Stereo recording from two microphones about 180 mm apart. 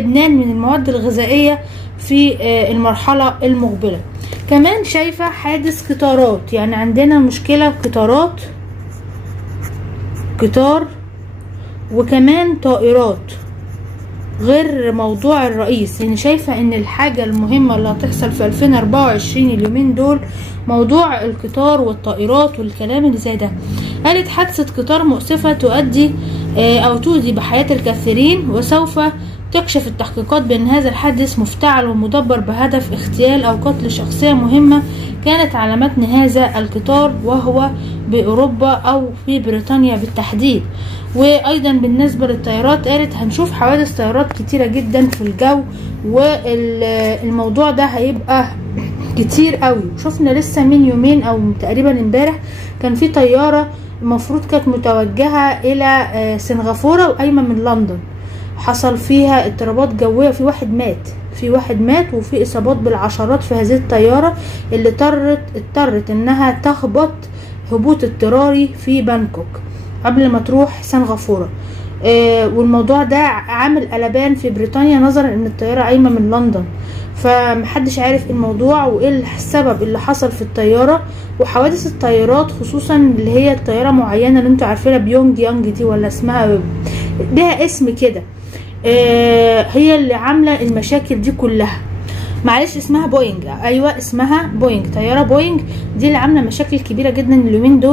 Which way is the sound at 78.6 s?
15° right (ahead or behind).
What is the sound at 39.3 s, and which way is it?
A woman's voice, 30° right (ahead or behind).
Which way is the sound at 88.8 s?
10° right (ahead or behind).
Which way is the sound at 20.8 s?
25° right (ahead or behind).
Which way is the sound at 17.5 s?
30° right (ahead or behind).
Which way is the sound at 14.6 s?
10° right (ahead or behind).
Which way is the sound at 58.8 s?
15° right (ahead or behind).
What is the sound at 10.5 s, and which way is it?
A woman's voice, 10° right (ahead or behind).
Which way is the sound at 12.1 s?
10° right (ahead or behind).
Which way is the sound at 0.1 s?
30° right (ahead or behind).